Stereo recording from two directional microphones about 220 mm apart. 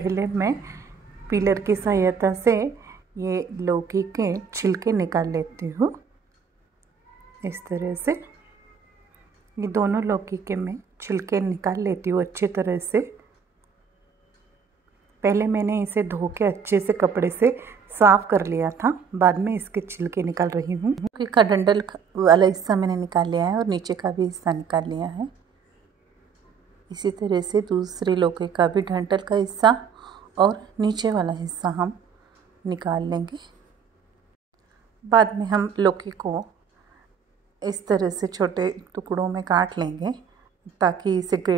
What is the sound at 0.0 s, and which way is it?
A woman's voice, 15° right (ahead or behind).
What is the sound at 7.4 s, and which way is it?
A woman's voice, 10° right (ahead or behind).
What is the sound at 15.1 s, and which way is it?
A woman's voice, 10° right (ahead or behind).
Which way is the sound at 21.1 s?
20° right (ahead or behind).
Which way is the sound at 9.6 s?
10° right (ahead or behind).